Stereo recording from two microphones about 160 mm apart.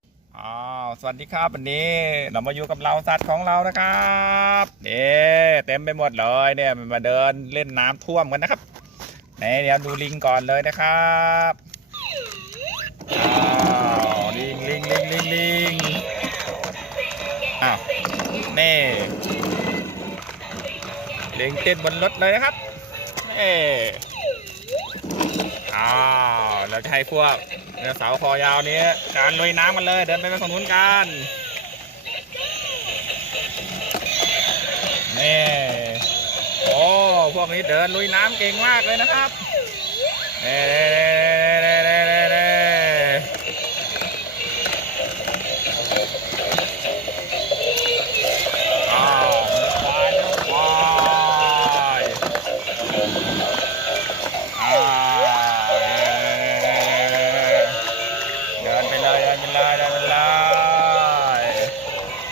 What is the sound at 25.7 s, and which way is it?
Livestock, 90° right.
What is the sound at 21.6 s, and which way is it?
Speech, 90° right.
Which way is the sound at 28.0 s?
60° right (ahead or behind).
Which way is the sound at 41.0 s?
85° right.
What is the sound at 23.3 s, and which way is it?
Speech, 45° right (ahead or behind).